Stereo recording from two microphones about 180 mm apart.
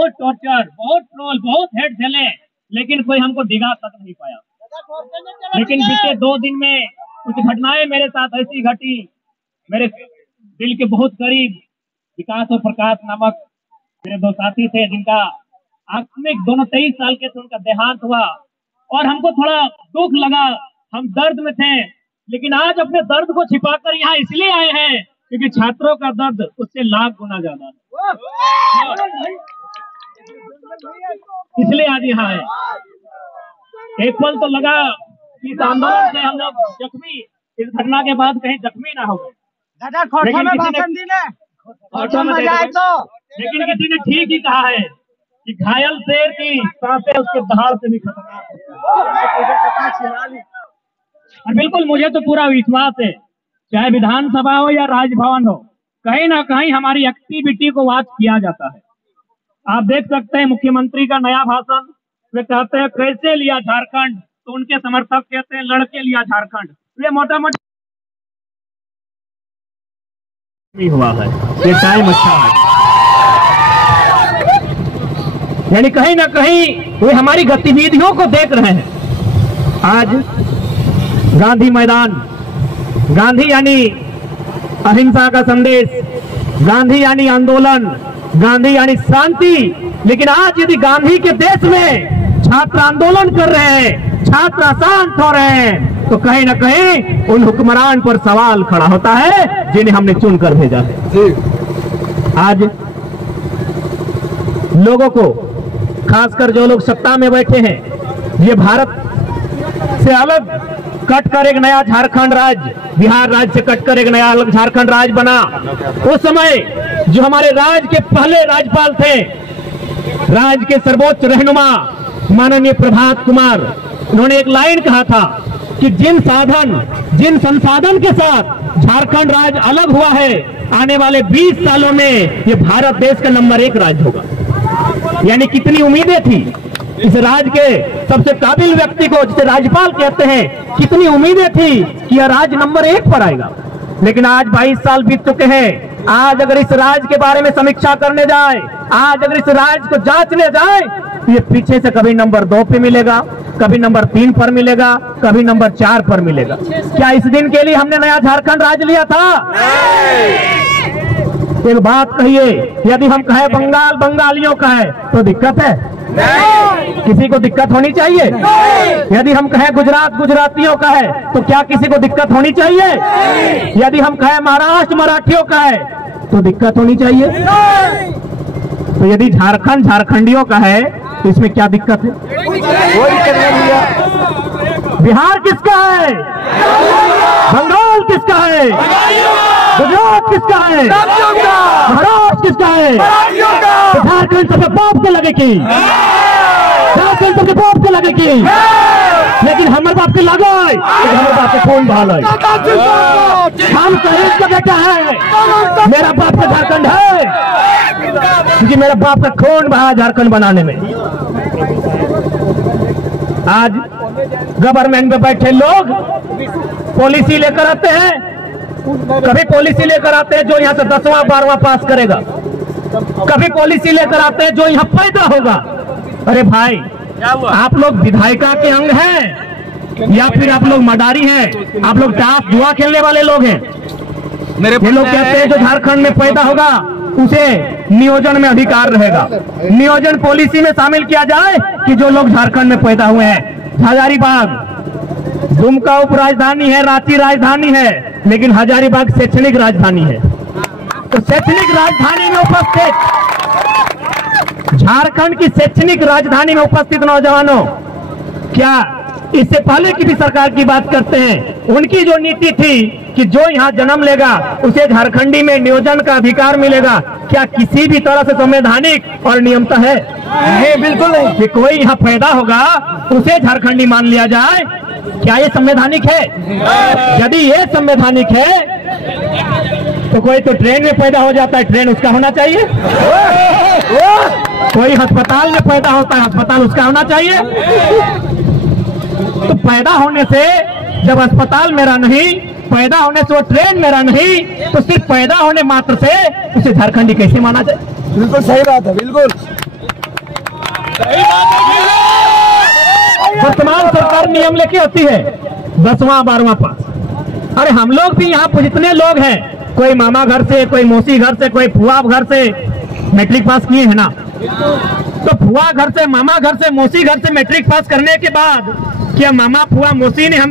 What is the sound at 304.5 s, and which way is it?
A man's voice, 20° right (ahead or behind).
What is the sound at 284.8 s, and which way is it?
A man's voice, 20° right (ahead or behind).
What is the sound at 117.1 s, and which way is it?
A man's voice, 30° right (ahead or behind).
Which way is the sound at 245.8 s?
15° right (ahead or behind).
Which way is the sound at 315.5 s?
25° right (ahead or behind).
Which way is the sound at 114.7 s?
15° right (ahead or behind).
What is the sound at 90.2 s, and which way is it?
A man's voice, 20° right (ahead or behind).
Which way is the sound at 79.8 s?
20° right (ahead or behind).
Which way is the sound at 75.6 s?
25° right (ahead or behind).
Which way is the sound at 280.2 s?
40° right (ahead or behind).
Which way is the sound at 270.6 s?
5° left (ahead or behind).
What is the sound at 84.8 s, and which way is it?
A man's voice, 20° right (ahead or behind).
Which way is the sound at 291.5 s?
25° right (ahead or behind).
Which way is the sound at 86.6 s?
25° right (ahead or behind).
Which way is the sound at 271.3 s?
20° right (ahead or behind).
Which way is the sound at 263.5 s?
15° right (ahead or behind).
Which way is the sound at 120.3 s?
30° right (ahead or behind).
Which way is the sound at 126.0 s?
40° right (ahead or behind).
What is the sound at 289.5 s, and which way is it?
A man's voice, 25° right (ahead or behind).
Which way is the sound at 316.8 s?
45° right (ahead or behind).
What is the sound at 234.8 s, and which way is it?
A man's voice, 20° right (ahead or behind).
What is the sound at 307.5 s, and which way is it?
A man's voice, 20° right (ahead or behind).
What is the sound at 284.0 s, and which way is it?
Speech, 10° right (ahead or behind).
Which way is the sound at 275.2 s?
20° right (ahead or behind).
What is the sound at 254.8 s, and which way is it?
A man's voice, 20° right (ahead or behind).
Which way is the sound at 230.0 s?
35° right (ahead or behind).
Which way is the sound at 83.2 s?
15° right (ahead or behind).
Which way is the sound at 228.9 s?
25° right (ahead or behind).